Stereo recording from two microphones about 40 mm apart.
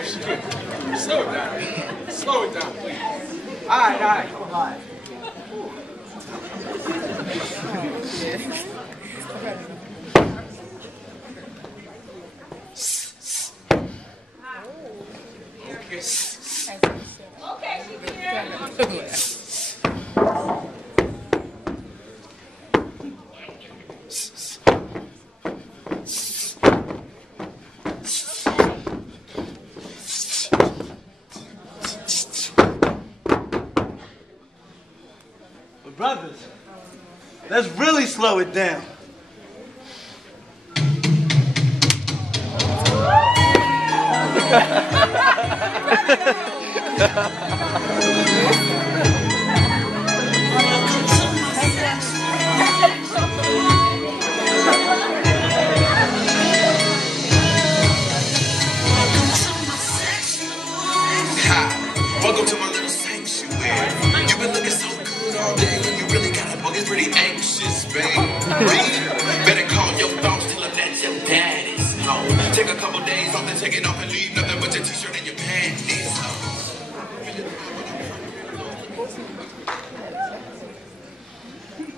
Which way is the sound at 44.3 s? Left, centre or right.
Right.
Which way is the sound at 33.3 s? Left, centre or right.
Centre.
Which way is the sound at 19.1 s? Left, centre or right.
Centre.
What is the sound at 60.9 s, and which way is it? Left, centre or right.
Music, centre.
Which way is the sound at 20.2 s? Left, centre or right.
Centre.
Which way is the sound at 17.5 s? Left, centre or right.
Centre.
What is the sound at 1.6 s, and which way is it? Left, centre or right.
Speech, right.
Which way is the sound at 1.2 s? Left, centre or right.
Centre.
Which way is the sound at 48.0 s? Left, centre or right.
Centre.